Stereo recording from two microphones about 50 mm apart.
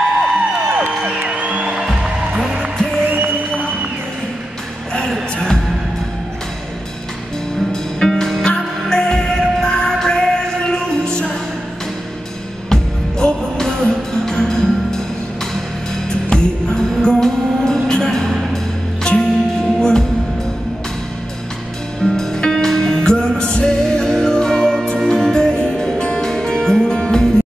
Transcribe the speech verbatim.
Gonna say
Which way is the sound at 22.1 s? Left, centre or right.
Centre.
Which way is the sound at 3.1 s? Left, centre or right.
Right.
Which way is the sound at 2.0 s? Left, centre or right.
Centre.